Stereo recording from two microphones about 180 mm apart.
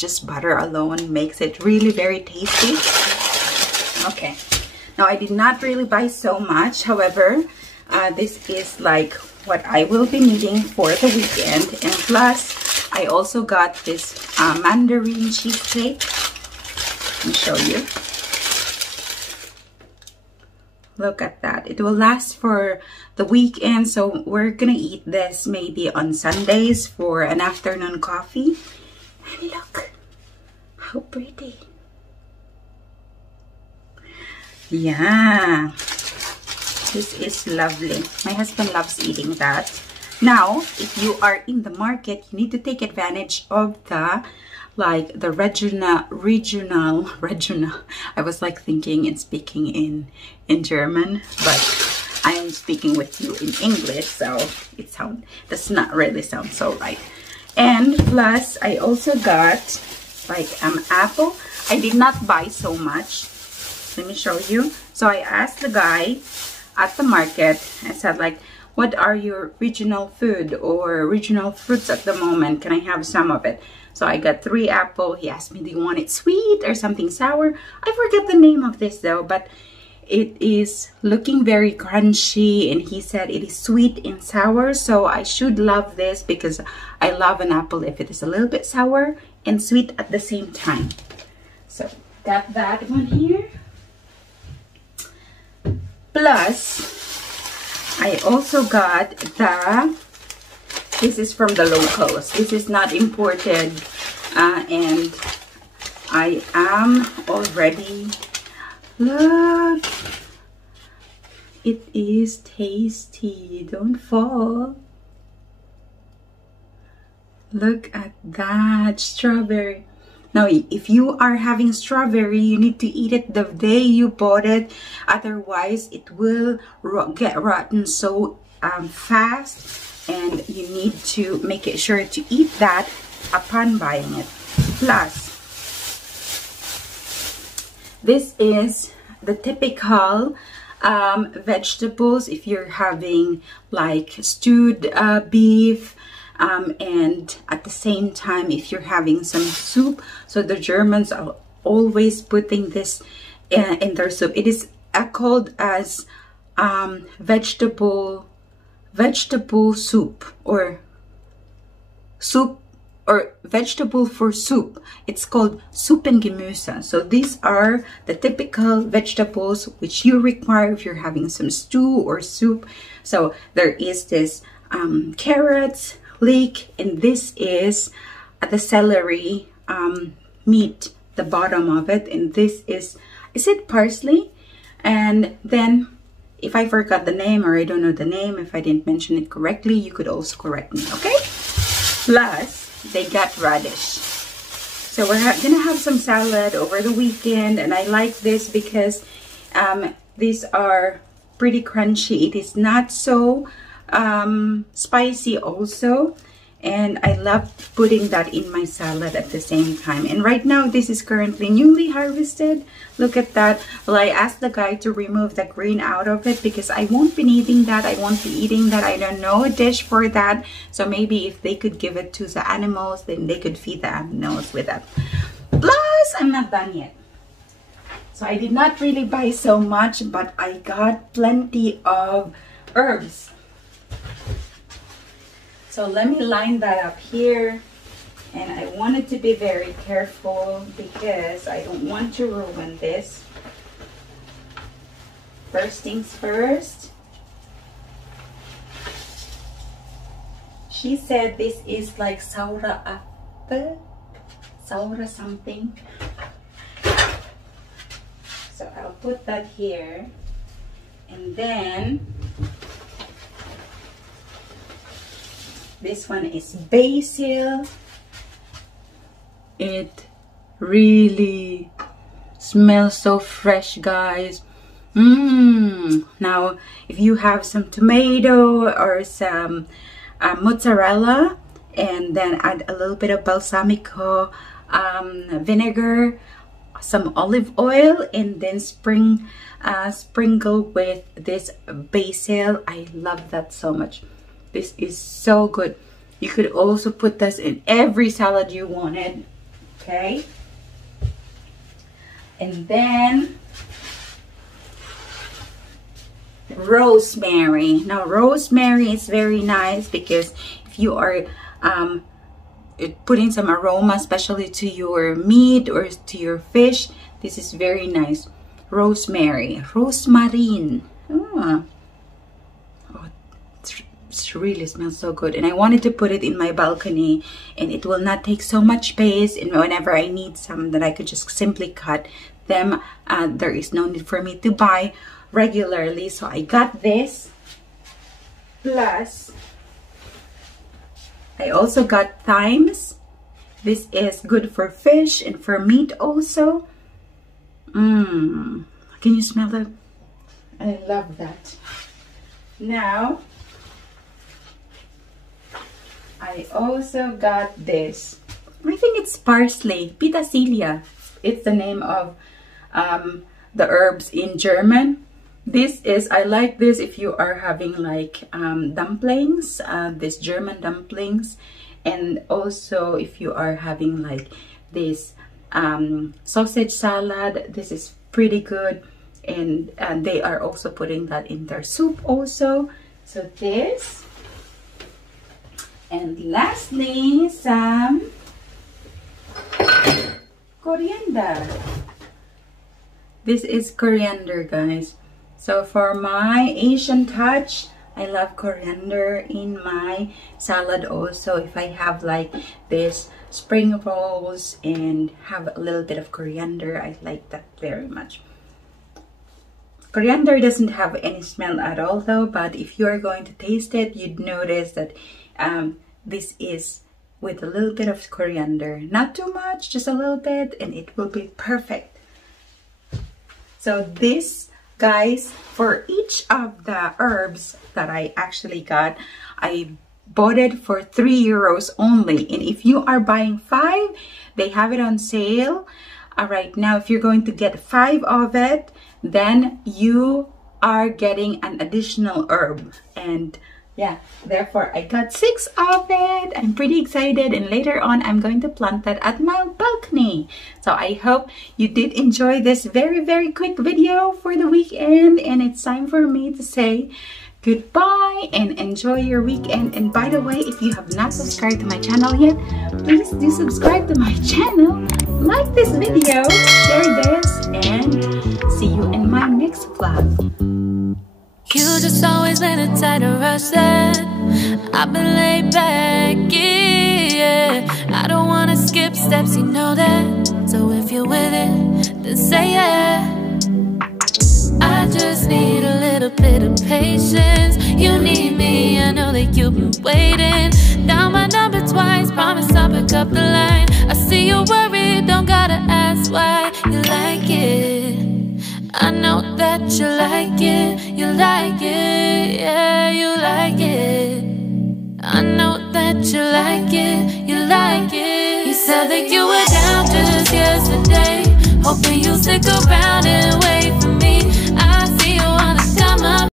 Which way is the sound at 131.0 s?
Centre (ahead or behind).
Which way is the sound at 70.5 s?
Centre (ahead or behind).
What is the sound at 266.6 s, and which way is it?
Speech, 15° right (ahead or behind).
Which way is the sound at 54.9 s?
Centre (ahead or behind).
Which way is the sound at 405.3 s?
5° right (ahead or behind).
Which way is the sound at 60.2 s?
Centre (ahead or behind).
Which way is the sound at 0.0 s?
Centre (ahead or behind).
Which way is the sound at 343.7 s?
10° right (ahead or behind).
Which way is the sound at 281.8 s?
Centre (ahead or behind).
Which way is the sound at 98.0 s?
Centre (ahead or behind).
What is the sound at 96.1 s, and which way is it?
A woman's voice, centre (ahead or behind).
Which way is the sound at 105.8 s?
5° left (ahead or behind).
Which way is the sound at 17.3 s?
Centre (ahead or behind).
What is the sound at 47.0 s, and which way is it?
Speech, centre (ahead or behind).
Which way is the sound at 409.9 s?
10° right (ahead or behind).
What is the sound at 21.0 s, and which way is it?
Speech, 10° right (ahead or behind).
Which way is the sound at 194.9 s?
5° right (ahead or behind).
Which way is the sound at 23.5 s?
Centre (ahead or behind).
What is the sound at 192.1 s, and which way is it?
Speech, centre (ahead or behind).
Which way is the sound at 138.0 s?
10° left (ahead or behind).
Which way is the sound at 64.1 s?
Centre (ahead or behind).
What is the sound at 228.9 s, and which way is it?
Speech, 5° left (ahead or behind).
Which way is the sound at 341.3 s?
15° right (ahead or behind).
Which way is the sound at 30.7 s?
15° right (ahead or behind).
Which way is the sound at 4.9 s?
15° right (ahead or behind).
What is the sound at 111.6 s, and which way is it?
Speech, centre (ahead or behind).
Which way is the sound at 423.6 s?
15° right (ahead or behind).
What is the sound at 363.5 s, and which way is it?
Speech, 10° right (ahead or behind).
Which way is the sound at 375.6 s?
10° right (ahead or behind).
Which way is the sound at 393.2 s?
10° right (ahead or behind).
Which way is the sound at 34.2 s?
5° right (ahead or behind).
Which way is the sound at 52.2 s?
Centre (ahead or behind).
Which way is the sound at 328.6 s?
Centre (ahead or behind).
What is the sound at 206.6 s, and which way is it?
Speech, 5° left (ahead or behind).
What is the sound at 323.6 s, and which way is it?
Speech, 5° right (ahead or behind).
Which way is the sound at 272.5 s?
5° left (ahead or behind).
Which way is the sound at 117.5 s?
5° left (ahead or behind).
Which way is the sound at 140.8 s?
5° right (ahead or behind).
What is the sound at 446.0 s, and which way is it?
A woman's voice, centre (ahead or behind).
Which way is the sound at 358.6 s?
15° right (ahead or behind).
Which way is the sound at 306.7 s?
20° right (ahead or behind).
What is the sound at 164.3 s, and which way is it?
Speech, centre (ahead or behind).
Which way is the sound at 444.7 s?
5° right (ahead or behind).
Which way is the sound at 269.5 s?
Centre (ahead or behind).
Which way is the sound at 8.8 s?
15° right (ahead or behind).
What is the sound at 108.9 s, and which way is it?
Speech, 5° left (ahead or behind).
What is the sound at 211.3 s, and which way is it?
Speech, centre (ahead or behind).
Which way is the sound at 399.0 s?
10° right (ahead or behind).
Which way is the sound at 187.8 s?
Centre (ahead or behind).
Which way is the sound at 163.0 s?
Centre (ahead or behind).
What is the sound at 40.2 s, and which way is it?
Speech, centre (ahead or behind).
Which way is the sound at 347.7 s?
10° right (ahead or behind).